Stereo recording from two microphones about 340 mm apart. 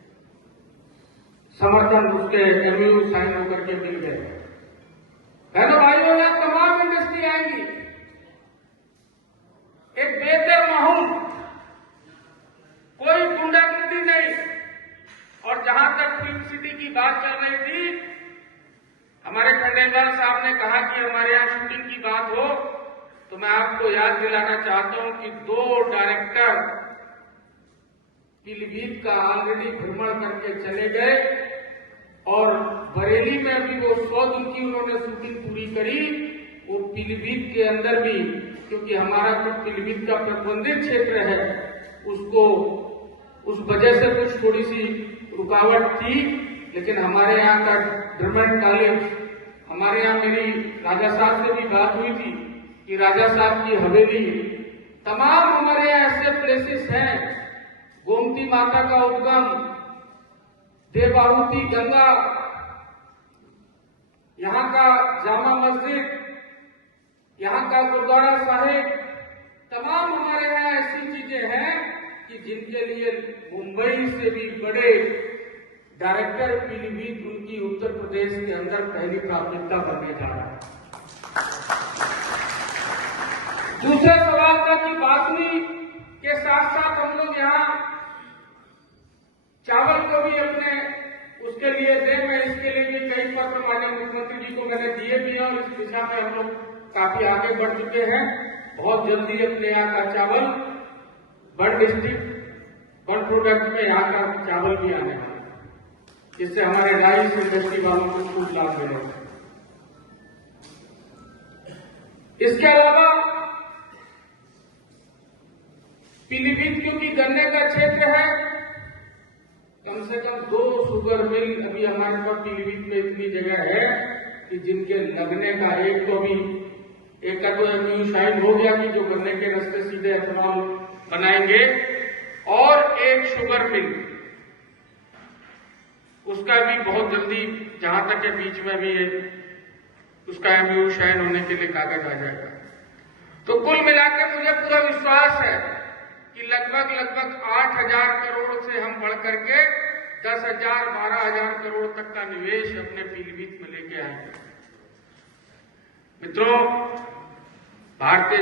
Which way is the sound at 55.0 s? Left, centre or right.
Left.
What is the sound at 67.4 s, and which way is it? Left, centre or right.
Speech, left.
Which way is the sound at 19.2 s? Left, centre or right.
Left.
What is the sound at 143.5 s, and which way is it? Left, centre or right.
A man's voice, left.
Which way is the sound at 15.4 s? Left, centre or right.
Left.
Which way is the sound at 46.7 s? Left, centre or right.
Left.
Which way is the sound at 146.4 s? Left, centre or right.
Left.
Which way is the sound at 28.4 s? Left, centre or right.
Left.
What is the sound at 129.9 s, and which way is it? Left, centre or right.
A man's voice, left.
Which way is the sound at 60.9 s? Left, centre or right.
Left.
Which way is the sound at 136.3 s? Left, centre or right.
Left.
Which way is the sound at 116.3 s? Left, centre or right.
Left.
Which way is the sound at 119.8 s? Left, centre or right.
Left.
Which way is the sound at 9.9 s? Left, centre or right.
Left.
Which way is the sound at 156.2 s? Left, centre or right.
Left.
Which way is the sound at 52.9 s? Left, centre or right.
Left.